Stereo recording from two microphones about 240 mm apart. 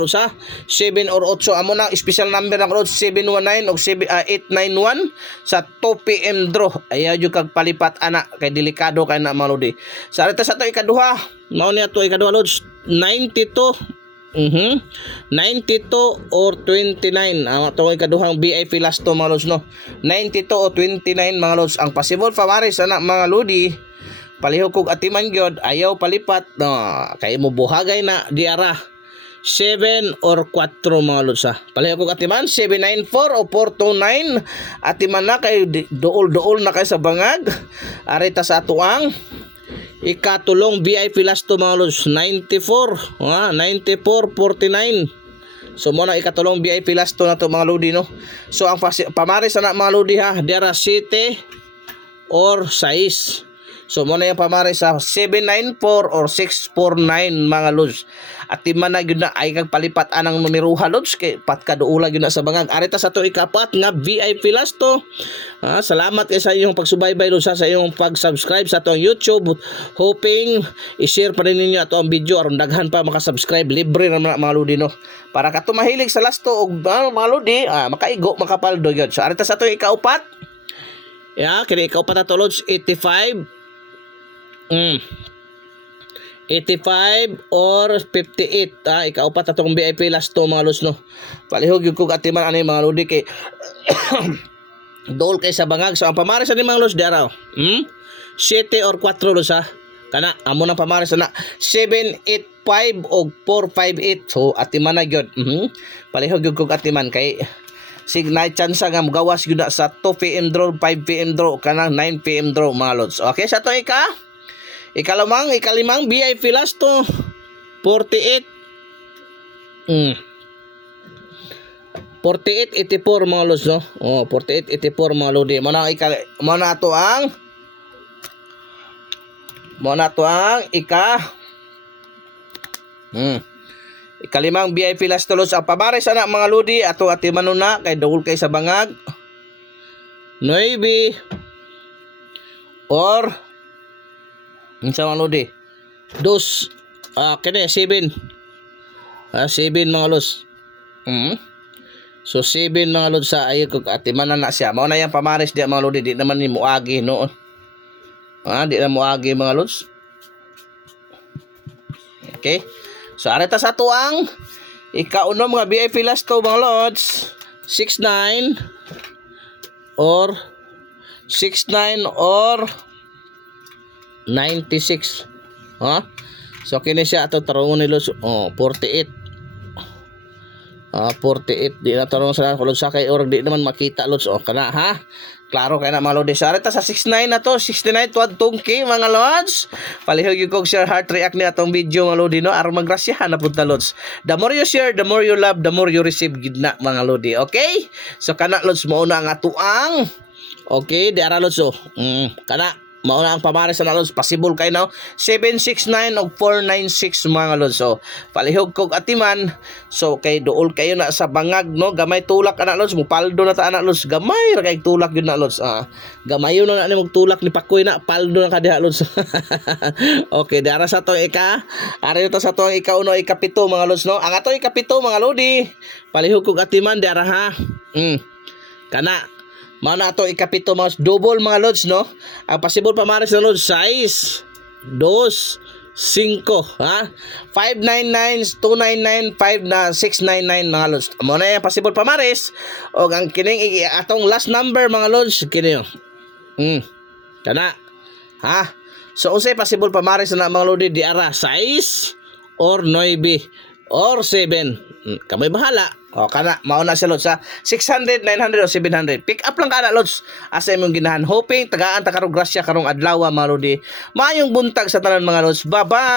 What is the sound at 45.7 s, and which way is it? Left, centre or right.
Speech, right.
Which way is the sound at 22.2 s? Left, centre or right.
Centre.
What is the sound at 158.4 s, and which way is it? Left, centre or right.
Speech, centre.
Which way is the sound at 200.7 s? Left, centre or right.
Right.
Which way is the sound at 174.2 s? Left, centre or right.
Centre.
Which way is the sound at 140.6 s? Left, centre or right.
Right.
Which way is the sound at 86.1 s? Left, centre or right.
Right.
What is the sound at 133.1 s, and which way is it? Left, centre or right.
Speech, centre.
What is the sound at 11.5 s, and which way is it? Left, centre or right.
Speech, right.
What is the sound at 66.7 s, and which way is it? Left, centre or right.
Speech, right.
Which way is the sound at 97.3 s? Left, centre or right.
Right.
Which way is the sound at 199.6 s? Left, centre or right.
Centre.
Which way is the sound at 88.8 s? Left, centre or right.
Right.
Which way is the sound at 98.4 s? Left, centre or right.
Right.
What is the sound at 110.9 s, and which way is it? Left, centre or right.
Speech, centre.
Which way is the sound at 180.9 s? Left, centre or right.
Right.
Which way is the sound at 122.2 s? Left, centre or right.
Right.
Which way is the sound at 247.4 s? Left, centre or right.
Right.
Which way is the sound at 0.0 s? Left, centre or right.
Right.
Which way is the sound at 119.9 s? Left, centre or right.
Right.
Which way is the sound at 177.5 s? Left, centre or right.
Right.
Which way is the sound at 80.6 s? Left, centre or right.
Right.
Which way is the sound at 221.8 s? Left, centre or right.
Centre.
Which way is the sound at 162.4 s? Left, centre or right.
Centre.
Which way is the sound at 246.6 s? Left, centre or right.
Right.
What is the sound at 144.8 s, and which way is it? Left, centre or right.
Speech, centre.